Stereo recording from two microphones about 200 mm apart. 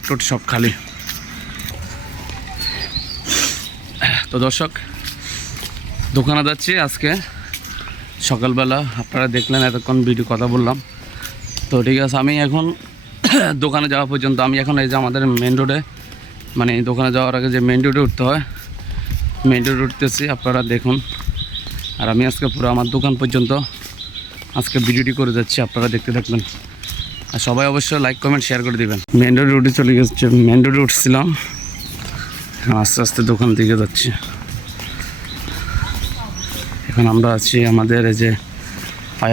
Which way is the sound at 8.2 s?
5° left (ahead or behind).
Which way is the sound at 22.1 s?
5° left (ahead or behind).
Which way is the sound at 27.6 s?
Centre (ahead or behind).